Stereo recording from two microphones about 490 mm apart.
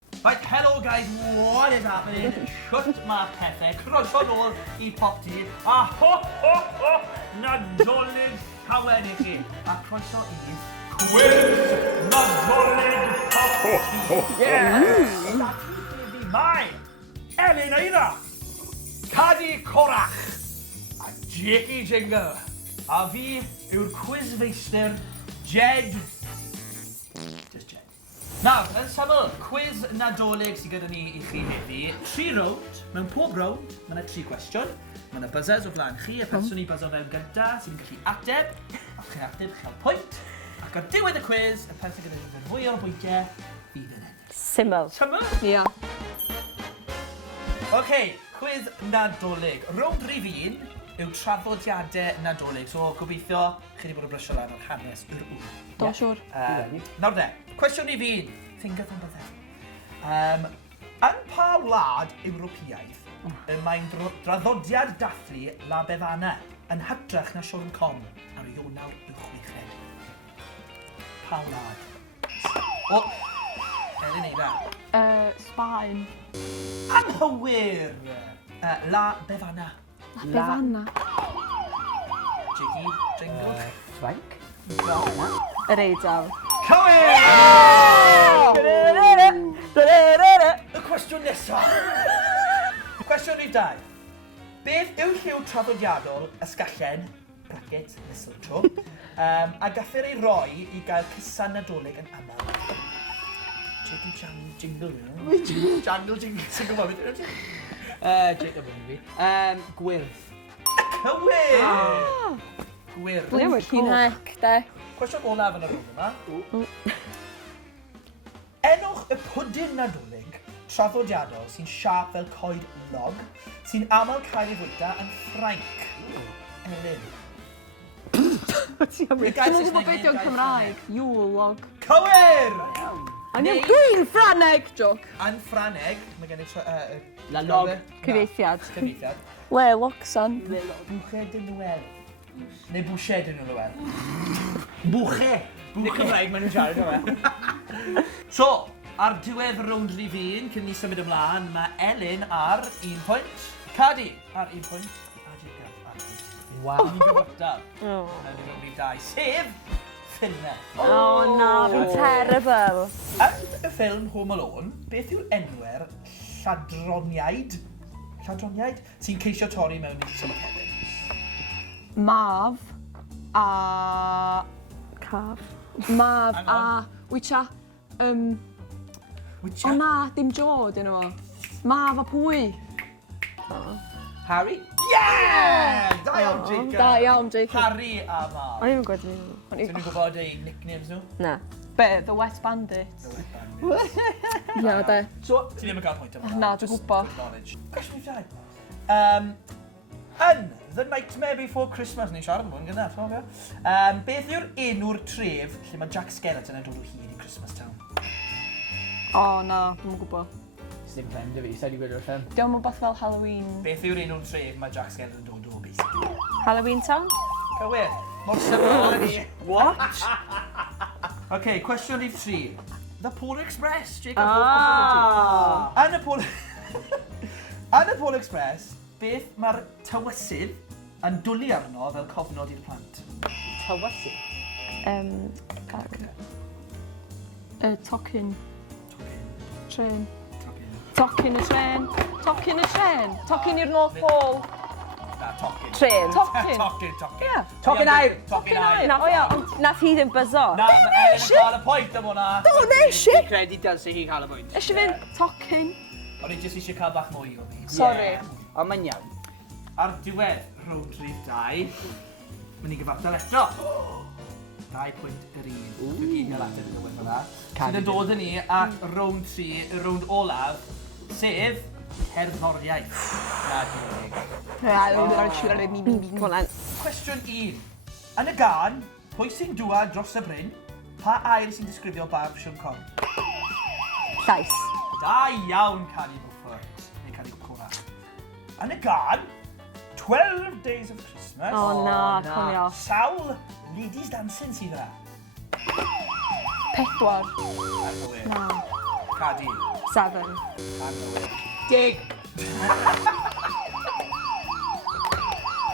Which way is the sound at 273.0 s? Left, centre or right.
Right.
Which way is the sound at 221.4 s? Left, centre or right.
Left.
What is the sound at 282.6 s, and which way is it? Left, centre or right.
Speech, left.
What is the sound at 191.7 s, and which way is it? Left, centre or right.
Speech, left.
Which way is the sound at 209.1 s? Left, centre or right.
Left.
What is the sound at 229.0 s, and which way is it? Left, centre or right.
Speech, left.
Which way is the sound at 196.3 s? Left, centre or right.
Left.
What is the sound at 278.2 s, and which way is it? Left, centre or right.
Speech, left.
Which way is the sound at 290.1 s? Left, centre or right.
Left.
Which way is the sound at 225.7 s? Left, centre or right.
Centre.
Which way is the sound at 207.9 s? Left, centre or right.
Left.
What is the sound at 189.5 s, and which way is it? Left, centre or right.
Speech, left.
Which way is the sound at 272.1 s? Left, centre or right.
Left.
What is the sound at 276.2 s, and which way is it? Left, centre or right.
Speech, right.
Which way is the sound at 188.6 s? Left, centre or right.
Right.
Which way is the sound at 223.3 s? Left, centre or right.
Left.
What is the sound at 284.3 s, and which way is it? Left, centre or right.
Speech, right.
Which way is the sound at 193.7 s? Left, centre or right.
Right.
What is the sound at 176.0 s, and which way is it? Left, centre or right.
Speech, left.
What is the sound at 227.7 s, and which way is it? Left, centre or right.
Speech, centre.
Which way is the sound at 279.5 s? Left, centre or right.
Left.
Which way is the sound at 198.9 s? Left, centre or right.
Centre.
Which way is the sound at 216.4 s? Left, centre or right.
Right.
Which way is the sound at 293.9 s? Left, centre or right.
Left.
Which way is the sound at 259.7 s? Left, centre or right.
Left.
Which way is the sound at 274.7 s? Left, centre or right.
Left.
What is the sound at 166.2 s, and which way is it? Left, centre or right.
Speech, left.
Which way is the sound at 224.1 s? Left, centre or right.
Right.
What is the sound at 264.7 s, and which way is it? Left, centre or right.
Speech, left.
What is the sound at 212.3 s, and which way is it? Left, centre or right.
Speech, left.